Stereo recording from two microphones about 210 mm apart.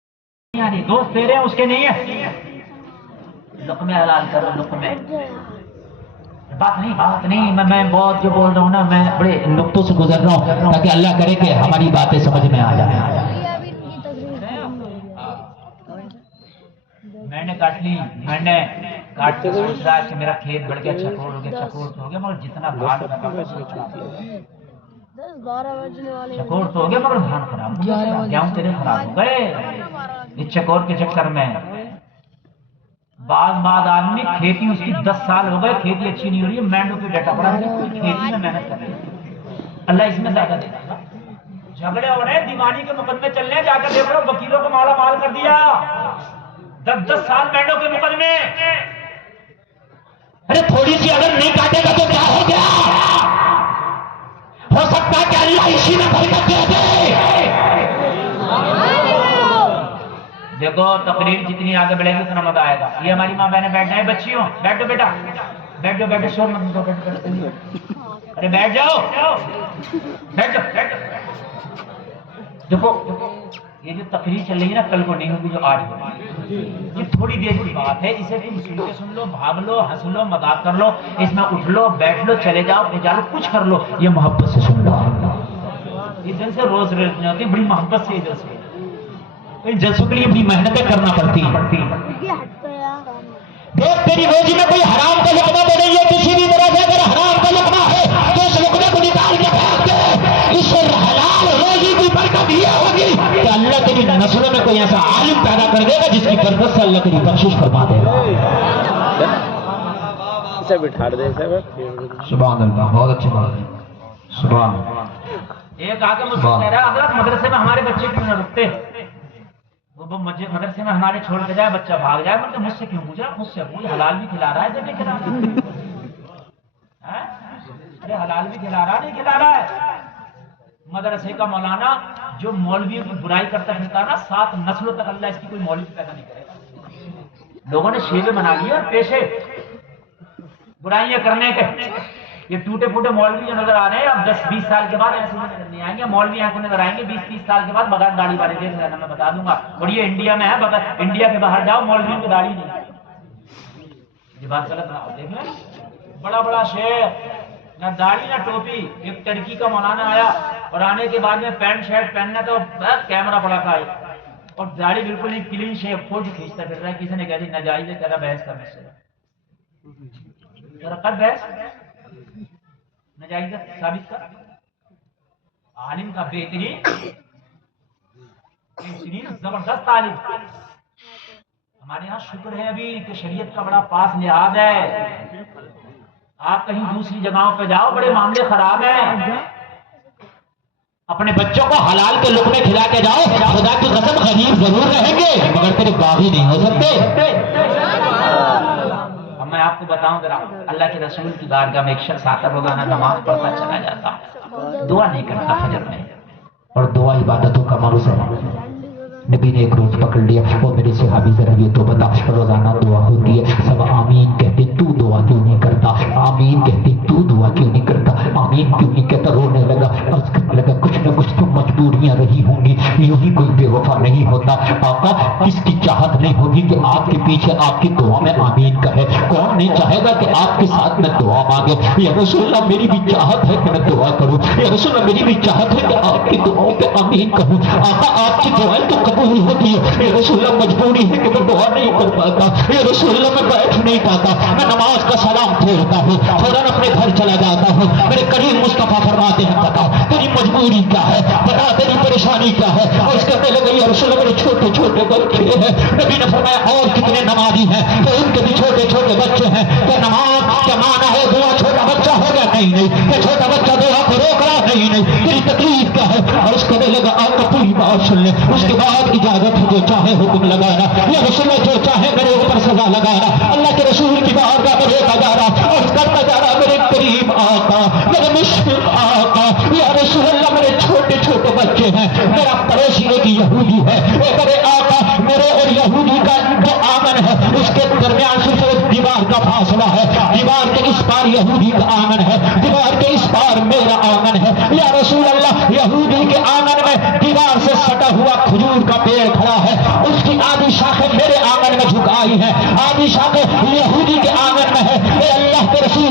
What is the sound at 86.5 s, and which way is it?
A man's voice, 45° left (ahead or behind).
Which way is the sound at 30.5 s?
50° left (ahead or behind).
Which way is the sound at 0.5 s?
50° left (ahead or behind).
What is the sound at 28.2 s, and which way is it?
A man's voice, 45° left (ahead or behind).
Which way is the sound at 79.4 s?
45° left (ahead or behind).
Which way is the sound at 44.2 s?
45° left (ahead or behind).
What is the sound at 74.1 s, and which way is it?
A man's voice, 45° left (ahead or behind).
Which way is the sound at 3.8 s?
50° left (ahead or behind).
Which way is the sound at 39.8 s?
50° left (ahead or behind).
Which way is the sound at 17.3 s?
45° left (ahead or behind).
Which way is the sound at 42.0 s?
45° left (ahead or behind).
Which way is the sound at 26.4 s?
45° left (ahead or behind).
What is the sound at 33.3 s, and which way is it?
A man's voice, 50° left (ahead or behind).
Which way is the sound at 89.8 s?
45° left (ahead or behind).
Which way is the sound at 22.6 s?
45° left (ahead or behind).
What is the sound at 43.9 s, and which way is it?
A man's voice, 20° left (ahead or behind).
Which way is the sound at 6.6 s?
50° left (ahead or behind).